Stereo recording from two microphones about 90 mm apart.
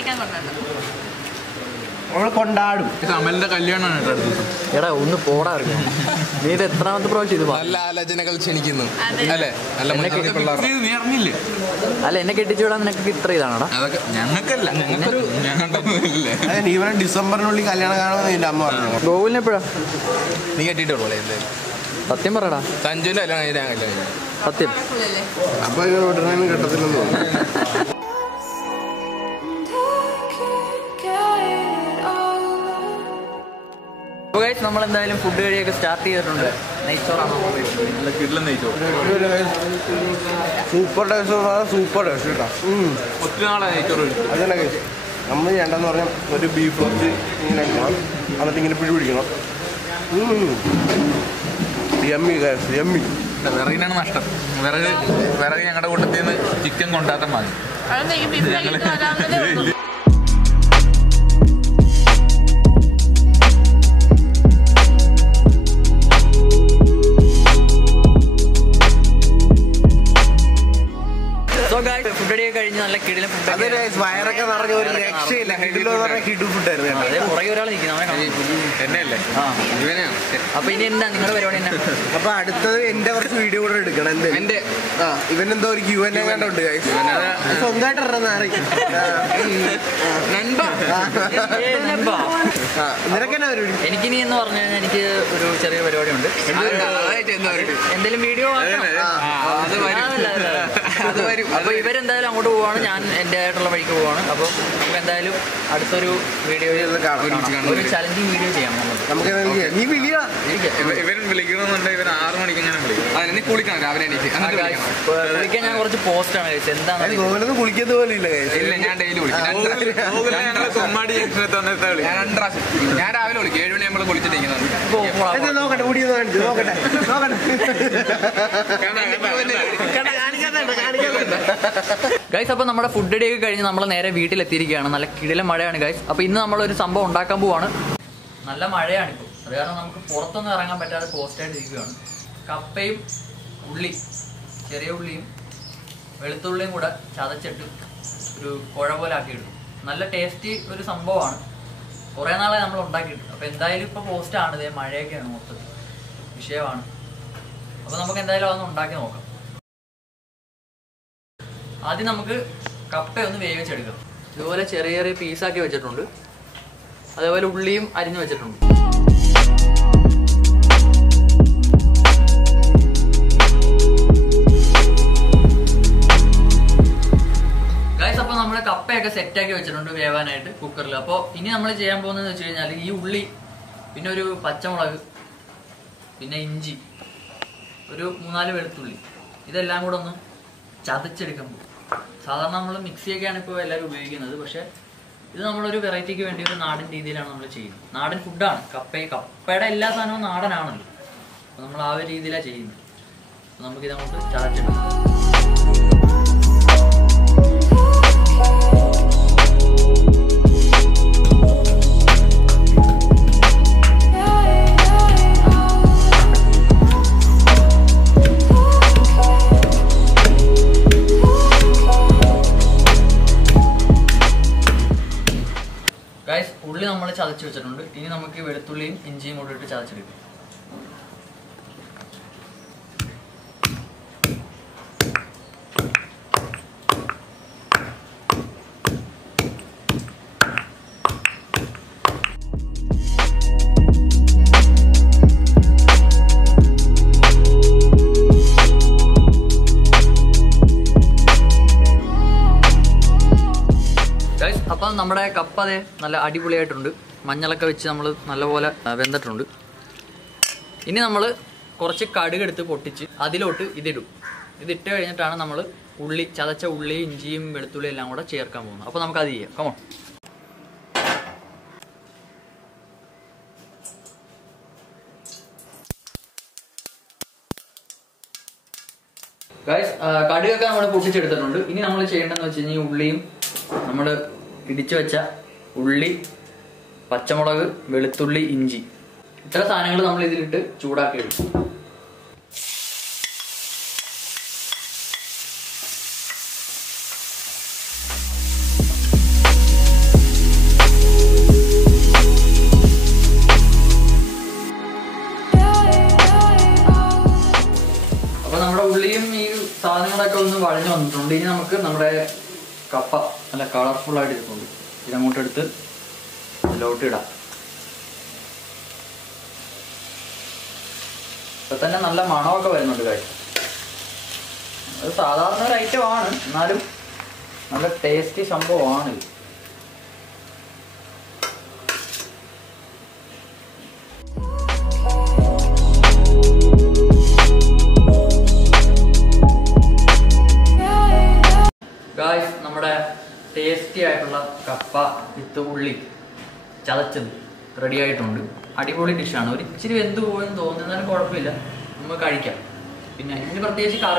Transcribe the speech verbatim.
കൊണ്ടാടും അമലിന്റെ കല്യാണമാണ്. എടാ ഒന്ന് പോടാറില്ല, നീ ഇത് എത്രാമത്തെ പ്രാവശ്യം ഇത് നല്ല ആലോചനകൾ ക്ഷണിക്കുന്നു അല്ലേ? നീ അറിഞ്ഞില്ലേ? അല്ല എന്നെ കെട്ടിച്ചു വിടാൻ നിനക്ക് ഇത്ര ഇതാണോടാ? അതൊക്കെ ഞങ്ങൾക്കല്ല, ഇവരെ ഡിസംബറിനുള്ളിൽ കല്യാണം കാണുമെന്ന് എന്റെ അമ്മ പറഞ്ഞു. ഗോകുലിനെ എപ്പോഴാ നീ കെട്ടിയിട്ടുള്ളൂ? എന്തായാലും സത്യം പറയടാ. സഞ്ജുവിന്റെ കല്യാണം കഴിഞ്ഞാൽ കല്യാണം സത്യം. അപ്പൊ ഉടനെ കെട്ടത്തില്ലെന്ന് തോന്നുന്നു. നമ്മൾ എന്തായാലും ഫുഡ് കഴിയൊക്കെ സ്റ്റാർട്ട് ചെയ്തിട്ടുണ്ട്. നെയ്ച്ചോറാണോ? സൂപ്പർ ടേസ്റ്റ്, സൂപ്പർ ടേസ്റ്റ് കേട്ടോ. ഒത്തിരി നാളെ നെയ്ച്ചോറ് അതന്നെ കഴിച്ചു. നമ്മൾ ചെയ്യേണ്ടതെന്ന് പറഞ്ഞാൽ ഒരു ബീഫ് കുറച്ച് ഇങ്ങനെ എടുക്കണം, എന്നിട്ട് ഇങ്ങനെ പിടി പിടിക്കണം. Yummy yummy. വിറകിനാണ് നഷ്ടം. വിറക് വിറക് ഞങ്ങളുടെ കൂട്ടത്തിൽ നിന്ന് ചിക്കൻ കൊണ്ടാട്ടം വാങ്ങി. ഫുഡടിയൊക്കെ കഴിഞ്ഞ് നല്ല കിടിലൻ ഫുഡ്, വയറൊക്കെ നിറഞ്ഞ ഒരു രക്ഷയില്ല. കിടു ഫുഡായിരുന്നു. അതെ, പുറകെ ഒരാൾ നിൽക്കുന്നത് എന്നെയല്ലേ? അപ്പൊ ഇനി എന്താ നിങ്ങളുടെ പരിപാടി? എന്നാ അപ്പൊ അടുത്തത് എന്റെ കുറച്ച് വീഡിയോ കൂടെ എടുക്കണം. എന്റെ എന്റെ ഇവനെന്തോ ഒരു ക്യൂ എന്നെ കണ്ടുണ്ട് സ്വന്തമായിട്ട് നിനക്കെന്നാ പരിപാടി? എനിക്കിനി എന്ന് പറഞ്ഞു കഴിഞ്ഞാൽ എനിക്ക് ഒരു ചെറിയ പരിപാടി ഉണ്ട്. എന്തെങ്കിലും വീഡിയോ അപ്പൊ ഇവരെന്തായാലും അങ്ങോട്ട് പോവാണ്, ഞാൻ എൻ്റെ ആയിട്ടുള്ള വഴിക്ക് പോവാണ്. അപ്പോൾ നമുക്ക് എന്തായാലും അടുത്തൊരു വീഡിയോയിൽ ഒരു ചലഞ്ചിങ് വീഡിയോ ചെയ്യാം. നമുക്ക് ഇവൻ വിളിക്കണമെന്നുണ്ടെങ്കിൽ ഇവൻ ആറ് മണിക്ക് എങ്ങനെ വിളിക്കും? കുളിക്കണം രാവിലെ എനിക്ക്. കുളിക്കാൻ ഞാൻ കുറച്ച് പോസ്റ്റാണ് കഴിച്ചത്. എന്താണ് കുളിക്കുന്നത് പോലെ ഇല്ല. ഇല്ല, ഞാൻ ഡെയിലി വിളിക്കും. സൊമ്മാടി ഞാൻ രണ്ട് പ്രാവശ്യം ഞാൻ രാവിലെ വിളിക്കും. ഏഴ് മണി നമ്മൾ കുളിച്ചിട്ടിരിക്കുന്നത്. നോക്കട്ടെ കൂടി നോക്കട്ടെ ഗൈസ്. അപ്പോൾ നമ്മുടെ ഫുഡ് ഡേ ഒക്കെ കഴിഞ്ഞ് നമ്മൾ നേരെ വീട്ടിലെത്തിയിരിക്കുകയാണ്. നല്ല കിടിലൻ മഴയാണ് ഗൈസ്. അപ്പോൾ ഇന്ന് നമ്മളൊരു സംഭവം ഉണ്ടാക്കാൻ പോവാണ്. നല്ല മഴയാണ് ഇപ്പോൾ, അത് കാരണം നമുക്ക് പുറത്തൊന്നും ഇറങ്ങാൻ പറ്റാതെ പോസ്റ്റായിട്ട് ഇരിക്കുകയാണ്. കപ്പയും ഉള്ളി, ചെറിയ ഉള്ളിയും വെളുത്തുള്ളിയും കൂടെ ചതച്ചിട്ട് ഒരു കുഴ പോലെ ആക്കിയിടും. നല്ല ടേസ്റ്റി ഒരു സംഭവമാണ്. കുറേ നാളെ നമ്മൾ ഉണ്ടാക്കിയിട്ട്. അപ്പോൾ എന്തായാലും ഇപ്പോൾ പോസ്റ്റാണ്. ഇതേ മഴയൊക്കെയാണ് മൊത്തത്തിൽ വിഷയമാണ്. അപ്പോൾ നമുക്ക് എന്തായാലും അതൊന്ന് ഉണ്ടാക്കി നോക്കാം. ആദ്യം നമുക്ക് കപ്പ ഒന്ന് വേവിച്ചെടുക്കാം. ഇതുപോലെ ചെറിയ ചെറിയ പീസാക്കി വെച്ചിട്ടുണ്ട്. അതേപോലെ ഉള്ളിയും അരിഞ്ഞു വെച്ചിട്ടുണ്ട്. ഗൈസ്, അപ്പോൾ നമ്മൾ കപ്പയൊക്കെ സെറ്റാക്കി വെച്ചിട്ടുണ്ട് വേവാനായിട്ട് കുക്കറിൽ. അപ്പോൾ ഇനി നമ്മൾ ചെയ്യാൻ പോകുന്നതെന്ന് വെച്ച് കഴിഞ്ഞാൽ ഈ ഉള്ളി, പിന്നെ ഒരു പച്ചമുളക്, പിന്നെ ഇഞ്ചി, ഒരു മൂന്നാല് വെളുത്തുള്ളി, ഇതെല്ലാം കൂടെ ഒന്ന് ചതച്ചെടുക്കാൻ പോകും. സാധാരണ നമ്മൾ മിക്സിയൊക്കെയാണ് ഇപ്പോൾ എല്ലാവരും ഉപയോഗിക്കുന്നത്. പക്ഷേ ഇത് നമ്മളൊരു വെറൈറ്റിക്ക് വേണ്ടി ഒരു നാടൻ രീതിയിലാണ് നമ്മൾ ചെയ്യുന്നത്. നാടൻ ഫുഡാണ്. കപ്പ കപ്പയുടെ എല്ലാ സാധനവും നാടനാണല്ലോ. അപ്പോൾ നമ്മൾ ആ ഒരു രീതിയിലാണ് ചെയ്യുന്നത്. നമുക്കിത് നമുക്ക് ചതച്ചെടുക്കാം. ഗൈസ്, ഉള്ളി നമ്മൾ ചതച്ച് വെച്ചിട്ടുണ്ട്. ഇനി നമുക്ക് വെളുത്തുള്ളിയും ഇഞ്ചിയും കൂടി ഇട്ട് ചതച്ചെടുക്കും. അപ്പം നമ്മുടെ കപ്പ അതേ നല്ല അടിപൊളിയായിട്ടുണ്ട്. മഞ്ഞളൊക്കെ വെച്ച് നമ്മൾ നല്ലപോലെ വെന്തിട്ടുണ്ട്. ഇനി നമ്മൾ കുറച്ച് കടുകെടുത്ത് പൊട്ടിച്ച് അതിലോട്ട് ഇതിടും. ഇതിട്ട് കഴിഞ്ഞിട്ടാണ് നമ്മൾ ഉള്ളി ചതച്ച ഉള്ളി ഇഞ്ചിയും വെളുത്തുള്ളിയും എല്ലാം കൂടെ ചേർക്കാൻ പോകുന്നത്. അപ്പോൾ നമുക്കത് ചെയ്യാം. കമോൺ. ഗൈസ്, കടുകൊക്കെ നമ്മൾ പൊട്ടിച്ചെടുത്തിട്ടുണ്ട്. ഇനി നമ്മൾ ചെയ്യേണ്ടതെന്ന് വെച്ച് കഴിഞ്ഞാൽ ഉള്ളിയും നമ്മൾ ഇടിച്ചു വെച്ച ഉള്ളി, പച്ചമുളക്, വെളുത്തുള്ളി, ഇഞ്ചി, ഇത്ര സാധനങ്ങൾ നമ്മൾ ഇതിലിട്ട് ചൂടാക്കി എടുക്കും. അപ്പൊ നമ്മുടെ ഉള്ളിയും ഈ സാധനങ്ങളൊക്കെ ഒന്ന് വഴഞ്ഞു വന്നിട്ടുണ്ട്. ഇനി നമുക്ക് നമ്മുടെ കപ്പ നല്ല കളർഫുൾ ആയിട്ട് ഇരിക്കുന്നുണ്ട്. ഇതങ്ങോട്ട് എടുത്ത് ഇതിലോട്ട് ഇടാം. ഇപ്പൊ തന്നെ നല്ല മണമൊക്കെ വരുന്നുണ്ട് കാര്യം. അത് സാധാരണ ഒരു ഐറ്റമാണ്, എന്നാലും നല്ല ടേസ്റ്റി സംഭവമാണ് ഇത്. ഗായ്സ്, നമ്മുടെ ടേസ്റ്റി ആയിട്ടുള്ള കപ്പ വിത്ത് ഉള്ളി ചതച്ചത് റെഡി ആയിട്ടുണ്ട്. അടിപൊളി ഡിഷാണ്. ഒരു ഇച്ചിരി വെന്ത് പോയെന്ന് തോന്നുന്നതിനും കുഴപ്പമില്ല, നമുക്ക് കഴിക്കാം. പിന്നെ ഇതിന് പ്രത്യേകിച്ച് കറി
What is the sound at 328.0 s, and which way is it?
Speech, 25° left (ahead or behind).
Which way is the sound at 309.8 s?
Centre (ahead or behind).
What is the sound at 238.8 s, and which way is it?
Tap, 5° left (ahead or behind).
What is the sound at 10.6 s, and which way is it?
A man's voice, 20° right (ahead or behind).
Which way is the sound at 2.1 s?
Centre (ahead or behind).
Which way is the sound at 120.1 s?
10° left (ahead or behind).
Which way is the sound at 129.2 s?
10° left (ahead or behind).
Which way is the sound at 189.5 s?
Centre (ahead or behind).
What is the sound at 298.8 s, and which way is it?
Sizzle, centre (ahead or behind).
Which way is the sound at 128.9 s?
20° left (ahead or behind).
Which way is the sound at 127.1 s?
30° left (ahead or behind).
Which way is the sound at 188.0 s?
Centre (ahead or behind).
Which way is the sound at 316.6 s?
10° left (ahead or behind).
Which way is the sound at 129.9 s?
25° left (ahead or behind).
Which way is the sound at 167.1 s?
5° right (ahead or behind).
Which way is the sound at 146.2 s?
5° right (ahead or behind).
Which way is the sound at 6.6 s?
10° right (ahead or behind).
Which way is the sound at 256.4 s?
5° left (ahead or behind).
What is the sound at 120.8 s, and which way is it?
Speech, 15° left (ahead or behind).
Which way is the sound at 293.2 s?
5° left (ahead or behind).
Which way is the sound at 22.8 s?
15° left (ahead or behind).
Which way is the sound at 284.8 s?
20° left (ahead or behind).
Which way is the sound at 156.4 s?
Centre (ahead or behind).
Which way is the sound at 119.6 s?
25° left (ahead or behind).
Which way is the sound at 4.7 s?
10° right (ahead or behind).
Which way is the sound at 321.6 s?
25° left (ahead or behind).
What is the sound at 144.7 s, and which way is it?
A man's voice, 5° right (ahead or behind).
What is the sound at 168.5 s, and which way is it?
Music, centre (ahead or behind).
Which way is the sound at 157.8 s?
Centre (ahead or behind).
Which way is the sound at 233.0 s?
5° left (ahead or behind).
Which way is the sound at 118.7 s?
Centre (ahead or behind).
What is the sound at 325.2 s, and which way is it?
Speech, 25° left (ahead or behind).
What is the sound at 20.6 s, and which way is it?
Speech, 15° left (ahead or behind).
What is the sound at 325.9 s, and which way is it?
Speech, 5° left (ahead or behind).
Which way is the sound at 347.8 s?
15° left (ahead or behind).